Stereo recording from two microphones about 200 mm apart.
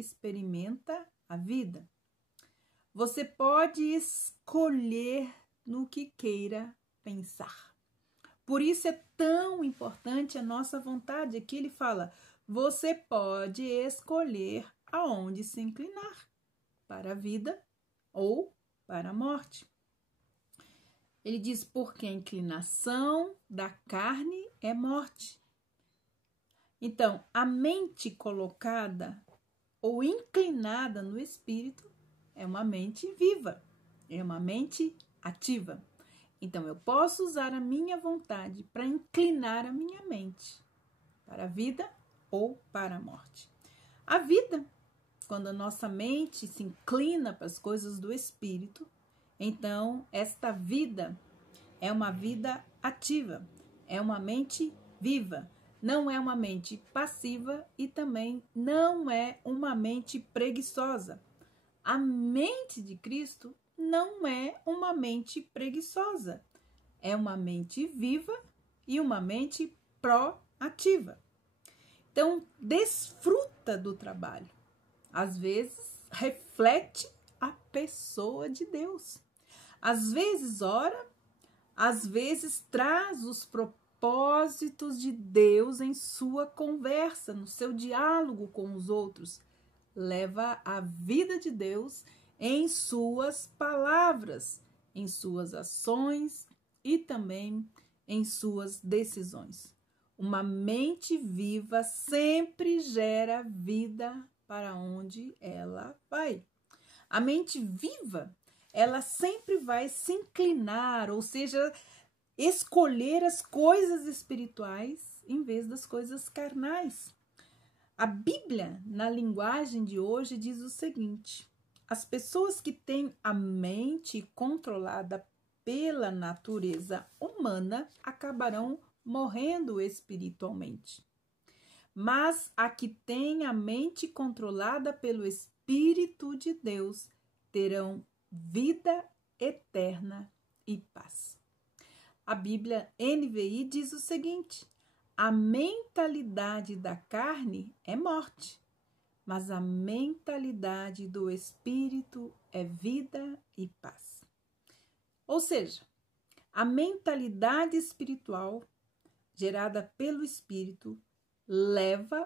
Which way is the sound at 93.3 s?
5° left (ahead or behind).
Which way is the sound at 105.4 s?
Centre (ahead or behind).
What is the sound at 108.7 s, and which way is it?
Speech, centre (ahead or behind).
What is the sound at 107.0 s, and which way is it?
A woman's voice, centre (ahead or behind).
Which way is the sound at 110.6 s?
5° left (ahead or behind).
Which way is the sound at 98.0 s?
Centre (ahead or behind).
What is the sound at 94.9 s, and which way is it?
Speech, 30° left (ahead or behind).